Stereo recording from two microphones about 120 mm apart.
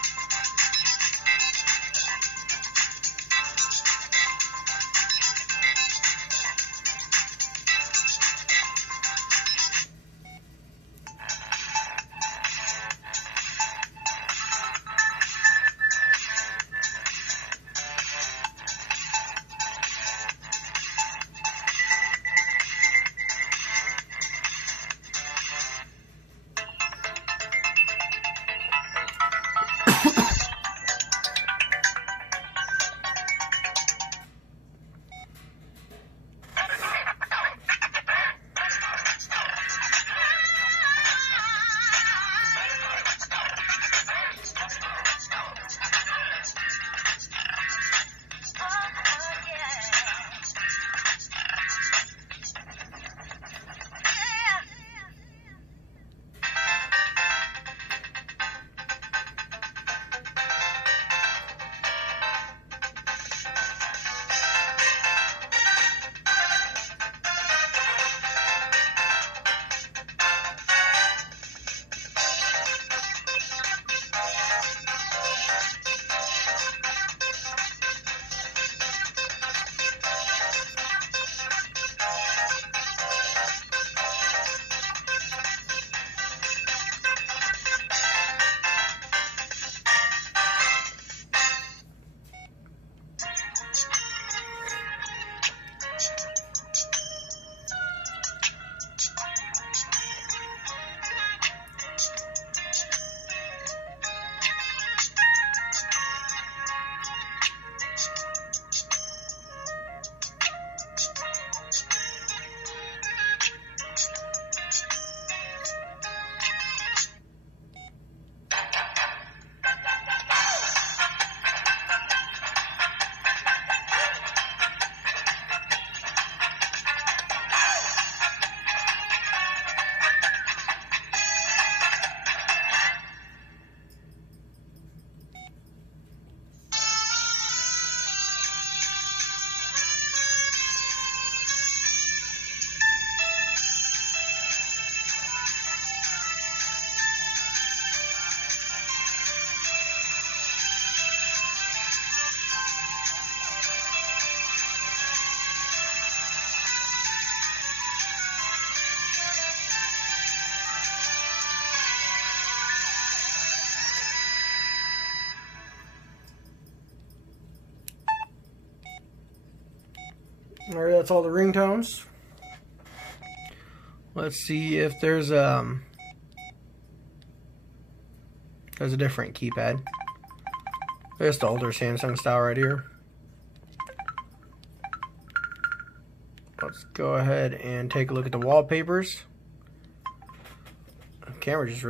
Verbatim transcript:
Alright, that's all the ringtones. Let's see if there's um there's a different keypad. There's the older Samsung style right here. Let's go ahead and take a look at the wallpapers. The camera just really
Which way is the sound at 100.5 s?
20° right (ahead or behind).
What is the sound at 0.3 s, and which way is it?
Music, 15° right (ahead or behind).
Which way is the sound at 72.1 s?
25° right (ahead or behind).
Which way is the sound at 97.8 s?
30° right (ahead or behind).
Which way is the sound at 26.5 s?
20° right (ahead or behind).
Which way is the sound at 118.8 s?
25° right (ahead or behind).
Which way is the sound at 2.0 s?
20° right (ahead or behind).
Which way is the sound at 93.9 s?
15° right (ahead or behind).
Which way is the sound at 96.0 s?
30° right (ahead or behind).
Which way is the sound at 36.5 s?
20° right (ahead or behind).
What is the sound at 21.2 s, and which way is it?
Music, 20° right (ahead or behind).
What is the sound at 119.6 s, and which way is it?
Music, 20° right (ahead or behind).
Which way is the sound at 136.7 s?
25° right (ahead or behind).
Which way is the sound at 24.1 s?
15° right (ahead or behind).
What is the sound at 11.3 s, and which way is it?
Music, 25° right (ahead or behind).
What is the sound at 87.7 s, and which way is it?
Ringtone, 20° right (ahead or behind).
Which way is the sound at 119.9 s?
25° right (ahead or behind).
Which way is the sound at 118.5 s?
40° right (ahead or behind).